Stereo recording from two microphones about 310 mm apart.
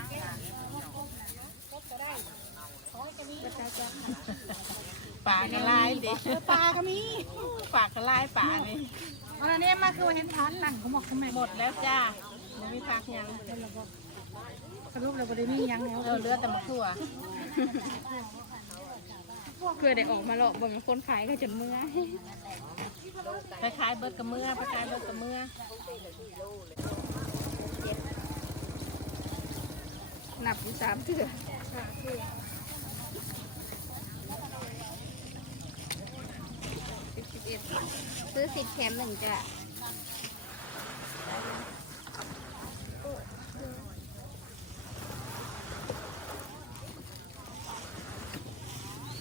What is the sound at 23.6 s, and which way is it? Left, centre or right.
Speech, centre.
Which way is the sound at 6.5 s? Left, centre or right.
Centre.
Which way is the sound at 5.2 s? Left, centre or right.
Centre.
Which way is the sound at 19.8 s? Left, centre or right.
Left.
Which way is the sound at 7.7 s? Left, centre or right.
Centre.